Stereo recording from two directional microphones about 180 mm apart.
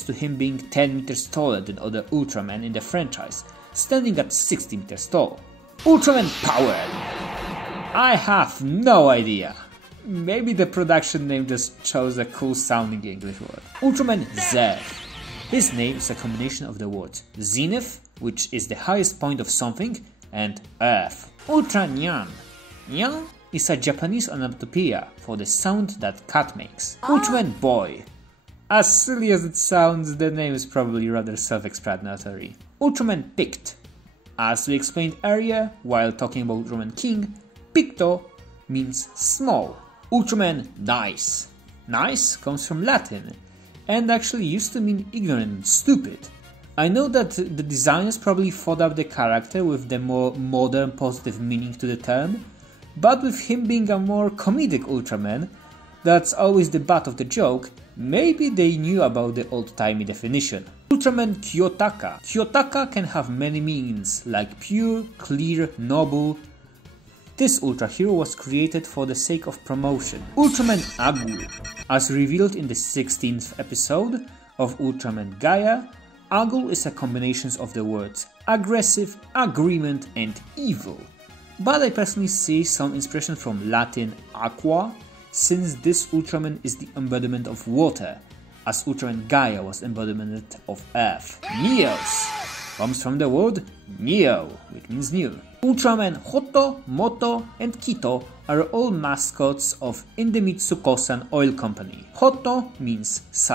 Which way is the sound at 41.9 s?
25° right (ahead or behind).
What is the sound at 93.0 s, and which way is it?
Speech, 20° right (ahead or behind).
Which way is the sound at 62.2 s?
15° right (ahead or behind).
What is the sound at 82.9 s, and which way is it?
Speech, 20° right (ahead or behind).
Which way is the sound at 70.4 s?
Centre (ahead or behind).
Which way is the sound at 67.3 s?
20° right (ahead or behind).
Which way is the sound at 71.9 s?
20° right (ahead or behind).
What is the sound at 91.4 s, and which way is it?
Speech, centre (ahead or behind).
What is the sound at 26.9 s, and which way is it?
Speech, centre (ahead or behind).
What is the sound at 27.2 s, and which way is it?
Speech, 20° right (ahead or behind).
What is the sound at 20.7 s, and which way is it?
Speech, 20° right (ahead or behind).